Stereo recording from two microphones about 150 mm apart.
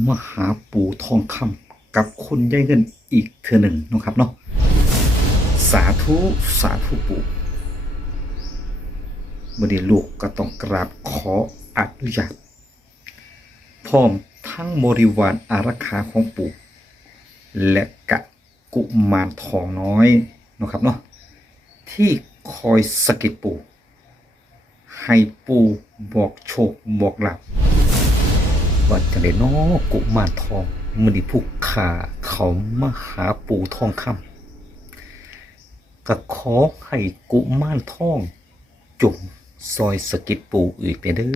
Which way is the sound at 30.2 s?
20° right (ahead or behind).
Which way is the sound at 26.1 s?
20° right (ahead or behind).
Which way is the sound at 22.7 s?
20° right (ahead or behind).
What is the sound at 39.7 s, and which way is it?
Speech, 15° right (ahead or behind).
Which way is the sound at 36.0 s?
20° right (ahead or behind).